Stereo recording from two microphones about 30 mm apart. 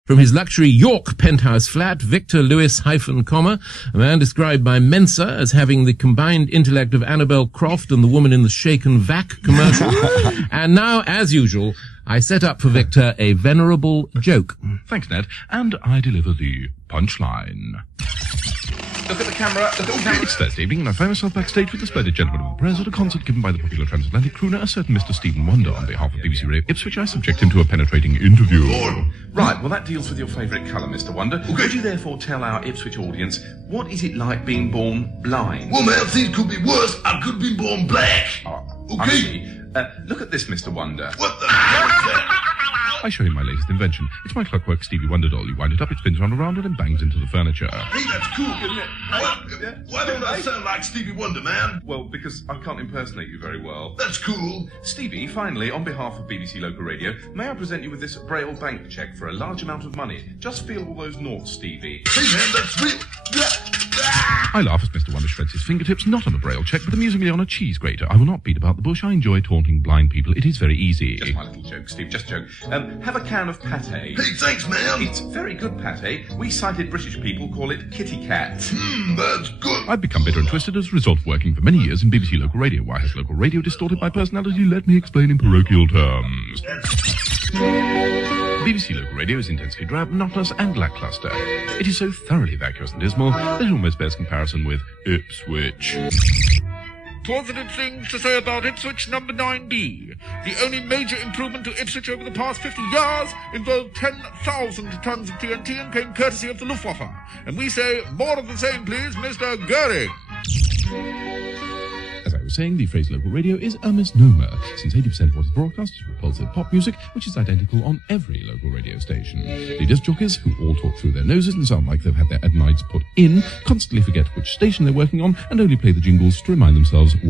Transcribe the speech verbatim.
From his luxury York penthouse flat, Victor Lewis-Comma, a man described by Mensa as having the combined intellect of Annabelle Croft and the woman in the Shaken Vac commercial. And now, as usual, I set up for Victor a venerable joke. Thanks, Ned. And I deliver the punchline. Look at the camera, look at the camera. It's Thursday evening, and I find myself backstage with the splendid gentlemen of the press at a concert given by the popular transatlantic crooner, a certain Mister Stephen Wonder. On behalf of B B C Radio Ipswich, I subject him to a penetrating interview. Right, well, that deals with your favourite colour, Mister Wonder. Okay. Could you therefore tell our Ipswich audience, what is it like being born blind? Well, man, things could be worse. I could be born black. Oh, okay. Uh, look at this, Mister Wonder. What the hell is that? I show him my latest invention. It's my clockwork Stevie Wonder doll. You wind it up, it spins round and round, and then bangs into the furniture. Hey, that's cool, isn't it? Why, yeah. why don't I sound like Stevie Wonder, man? Well, because I can't impersonate you very well. That's cool. Stevie, finally, on behalf of B B C Local Radio, may I present you with this Braille bank cheque for a large amount of money? Just feel all those noughts, Stevie. Hey, man, that's real. I laugh as Mister Wonder shreds his fingertips, not on a Braille cheque, but amusingly on a cheese grater. I will not beat about the bush. I enjoy taunting blind people. It is very easy. Just my little joke, Steve, just a joke. Um, have a can of pâté. Hey, thanks, man. It's very good pâté. We sighted British people call it kitty cat. Hmm, that's good. I've become bitter and twisted as a result of working for many years in B B C Local Radio. Why has local radio distorted my personality? Let me explain in parochial terms. B B C Local Radio is intensely drab, monotonous and lackluster. It is so thoroughly vacuous and dismal that it almost bears comparison with Ipswich. Positive things to say about Ipswich number nine B. The only major improvement to Ipswich over the past fifty years involved ten thousand tons of T N T and came courtesy of the Luftwaffe. And we say, more of the same, please, Mister Goering. As I was saying, the phrase local radio is a misnomer, since eighty percent of what is broadcast is repulsive pop music, which is identical on every local radio station. The disc jockeys, who all talk through their noses and sound like they've had their adenoids put in, constantly forget which station they're working on and only play the jingles to remind themselves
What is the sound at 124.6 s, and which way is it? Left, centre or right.
Speech, left.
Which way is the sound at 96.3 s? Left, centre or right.
Left.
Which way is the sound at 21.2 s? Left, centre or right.
Left.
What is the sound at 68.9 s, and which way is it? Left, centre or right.
Speech, left.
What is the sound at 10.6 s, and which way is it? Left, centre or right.
Speech, left.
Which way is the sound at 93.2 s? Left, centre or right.
Left.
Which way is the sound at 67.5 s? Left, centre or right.
Left.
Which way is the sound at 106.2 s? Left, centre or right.
Left.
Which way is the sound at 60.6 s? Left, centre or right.
Left.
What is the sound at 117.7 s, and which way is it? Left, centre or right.
Speech, left.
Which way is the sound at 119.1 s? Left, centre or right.
Left.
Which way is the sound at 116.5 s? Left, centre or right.
Centre.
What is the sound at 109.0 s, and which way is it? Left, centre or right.
A man's voice, left.